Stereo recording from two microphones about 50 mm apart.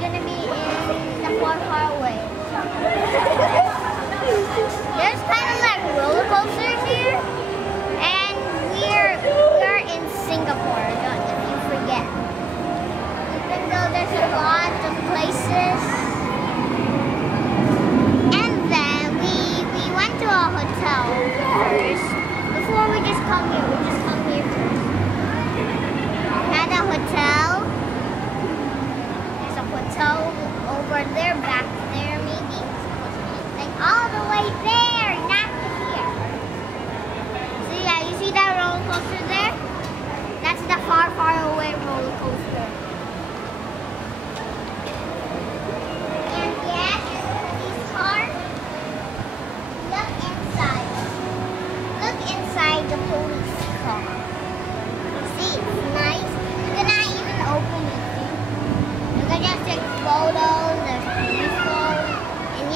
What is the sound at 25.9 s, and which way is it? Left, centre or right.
Vehicle, left.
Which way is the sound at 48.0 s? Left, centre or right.
Centre.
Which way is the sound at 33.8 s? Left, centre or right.
Centre.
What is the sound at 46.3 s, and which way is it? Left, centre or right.
Children playing, centre.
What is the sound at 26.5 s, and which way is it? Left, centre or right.
Vehicle, centre.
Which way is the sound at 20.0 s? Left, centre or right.
Centre.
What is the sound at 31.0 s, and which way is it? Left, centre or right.
Vehicle, centre.